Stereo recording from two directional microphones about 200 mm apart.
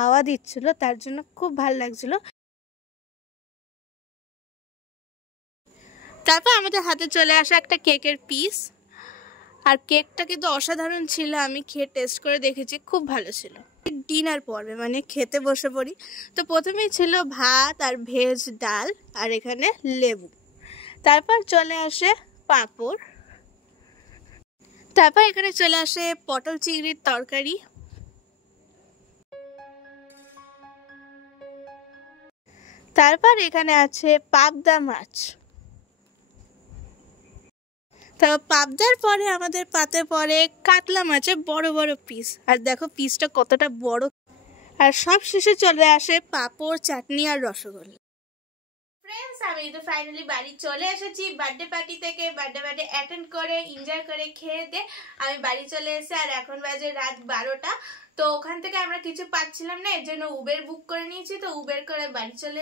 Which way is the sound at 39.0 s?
Centre (ahead or behind).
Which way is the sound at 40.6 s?
50° left (ahead or behind).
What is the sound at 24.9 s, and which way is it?
A woman's voice, 35° left (ahead or behind).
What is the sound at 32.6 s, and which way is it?
A woman's voice, 40° left (ahead or behind).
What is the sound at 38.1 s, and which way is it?
A woman's voice, 50° left (ahead or behind).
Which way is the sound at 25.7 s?
Centre (ahead or behind).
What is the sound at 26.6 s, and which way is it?
A woman's voice, 45° left (ahead or behind).